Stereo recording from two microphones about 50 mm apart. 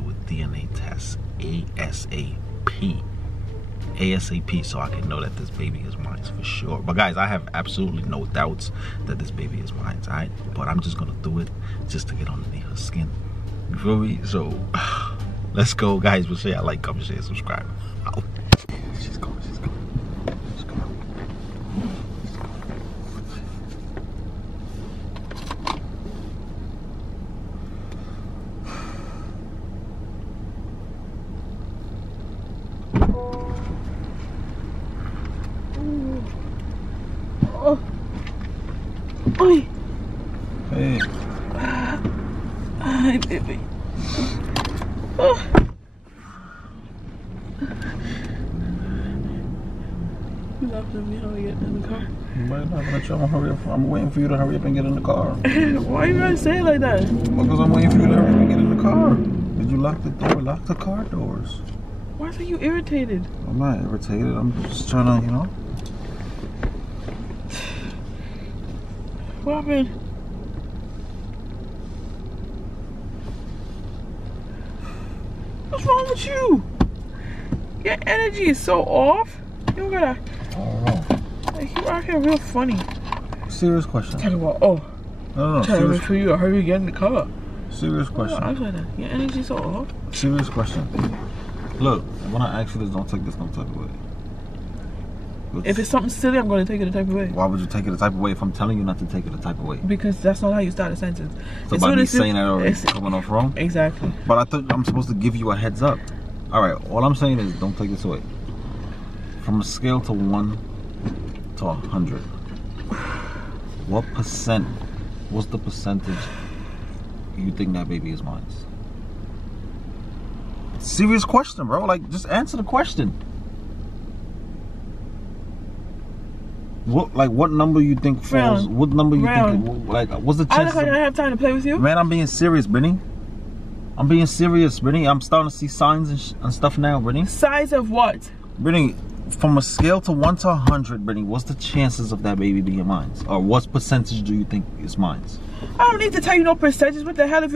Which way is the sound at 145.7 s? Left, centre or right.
Centre.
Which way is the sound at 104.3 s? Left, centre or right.
Centre.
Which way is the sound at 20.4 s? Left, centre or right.
Centre.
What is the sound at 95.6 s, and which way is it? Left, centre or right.
Speech, centre.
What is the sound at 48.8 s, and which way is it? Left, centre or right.
Vehicle, centre.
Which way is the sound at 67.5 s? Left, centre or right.
Centre.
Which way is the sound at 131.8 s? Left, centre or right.
Centre.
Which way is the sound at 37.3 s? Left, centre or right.
Centre.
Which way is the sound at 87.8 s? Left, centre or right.
Centre.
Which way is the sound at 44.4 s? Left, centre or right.
Centre.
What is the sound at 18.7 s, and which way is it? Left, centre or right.
Whispering, centre.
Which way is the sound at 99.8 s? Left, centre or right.
Centre.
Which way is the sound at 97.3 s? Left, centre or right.
Centre.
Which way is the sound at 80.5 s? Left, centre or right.
Centre.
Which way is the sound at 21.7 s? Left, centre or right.
Centre.